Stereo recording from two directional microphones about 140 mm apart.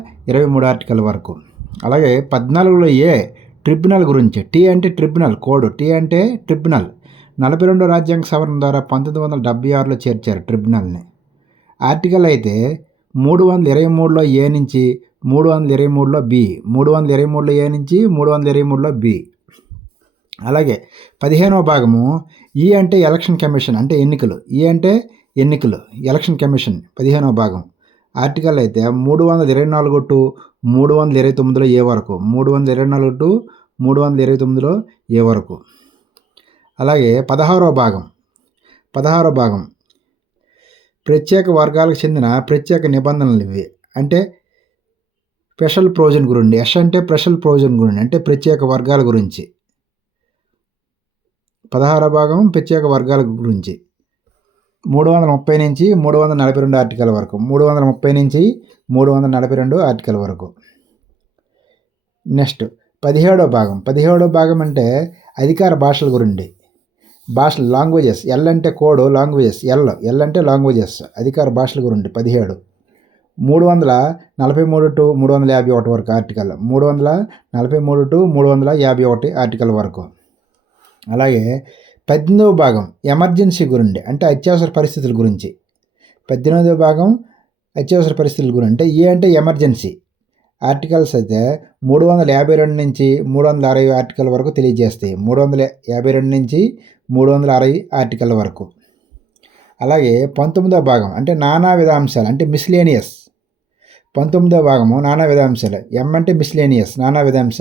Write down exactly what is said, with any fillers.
ఇరవై మూడు ఆర్టికల్ వరకు. అలాగే పద్నాలుగులో ఏ ట్రిబ్యునల్ గురించి, టీ అంటే ట్రిబ్యునల్ కోడ్, టీ అంటే ట్రిబ్యునల్ నలభై రెండో రాజ్యాంగ సవరణ ద్వారా పంతొమ్మిది వందల డెబ్బై ఆరులో చేర్చారు ట్రిబ్యునల్ని. ఆర్టికల్ అయితే మూడు వందల ఇరవై మూడులో ఏ నుంచి మూడు వందల ఇరవై మూడులో బి, మూడు వందల ఇరవై మూడులో ఏ నుంచి మూడు వందల ఇరవై మూడులో బి. అలాగే పదిహేనవ భాగము ఈ అంటే ఎలక్షన్ కమిషన్ అంటే ఎన్నికలు, ఈ అంటే ఎన్నికలు ఎలక్షన్ కమిషన్ పదిహేనవ భాగం. ఆర్టికల్ అయితే మూడు వందల ఇరవై నాలుగు టు మూడు వందల ఇరవై తొమ్మిదిలో ఏ వరకు, మూడు వందల ఇరవై నాలుగు టు మూడు వందల ఇరవై తొమ్మిదిలో ఏ వరకు. అలాగే పదహారవ భాగం పదహారవ భాగం ప్రత్యేక వర్గాలకు చెందిన ప్రత్యేక నిబంధనలు ఇవి అంటే స్పెషల్ ప్రొవిజన్ గురించి. ఎస్ అంటే స్పెషల్ ప్రొవిజన్ గురించి అంటే ప్రత్యేక వర్గాల గురించి. పదహారవ భాగం ప్రత్యేక వర్గాల గురించి. మూడు వందల ముప్పై నుంచి మూడు వందల నలభై రెండు ఆర్టికల్ వరకు, మూడు వందల ముప్పై నుంచి మూడు వందల నలభై రెండు ఆర్టికల్ వరకు. నెక్స్ట్ పదిహేడవ భాగం పదిహేడవ భాగం అంటే అధికార భాషల గురించి. భాషలు లాంగ్వేజెస్, ఎల్ అంటే కోడ్ లాంగ్వేజెస్, ఎల్ ఎల్ అంటే లాంగ్వేజెస్ అధికార భాషల గురించి పదిహేడు. మూడు వందల నలభై మూడు టు మూడు వందల యాభై ఒకటి వరకు ఆర్టికల్, మూడు వందల నలభై మూడు టు మూడు వందల యాభై ఒకటి ఆర్టికల్ వరకు. అలాగే పద్దెనిమిదవ భాగం ఎమర్జెన్సీ గురించి అంటే అత్యవసర పరిస్థితుల గురించి. పద్దెనిమిదవ భాగం అత్యవసర పరిస్థితుల గురించి అంటే ఏ అంటే ఎమర్జెన్సీ. ఆర్టికల్స్ అయితే మూడు వందల యాభై రెండు నుంచి మూడు వందల అరవై ఆర్టికల్ వరకు తెలియజేస్తాయి. మూడు వందల యాభై రెండు నుంచి మూడు వందల అరవై ఆర్టికల్ వరకు. అలాగే పంతొమ్మిదవ భాగం అంటే నానా విధాంశాలు అంటే మిస్లేనియస్. పంతొమ్మిదవ భాగము నానా విధాంశాలు, ఎం అంటే మిస్లేనియస్ నానా విధాంశాలు.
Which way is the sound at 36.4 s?
40° right (ahead or behind).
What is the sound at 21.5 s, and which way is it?
Speech, 40° right (ahead or behind).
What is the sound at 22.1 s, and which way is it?
Speech, 40° right (ahead or behind).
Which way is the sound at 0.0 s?
45° right (ahead or behind).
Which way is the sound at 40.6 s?
45° right (ahead or behind).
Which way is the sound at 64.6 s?
30° right (ahead or behind).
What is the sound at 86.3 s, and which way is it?
Speech, 35° right (ahead or behind).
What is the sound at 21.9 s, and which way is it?
Speech, 25° right (ahead or behind).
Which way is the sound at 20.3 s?
40° right (ahead or behind).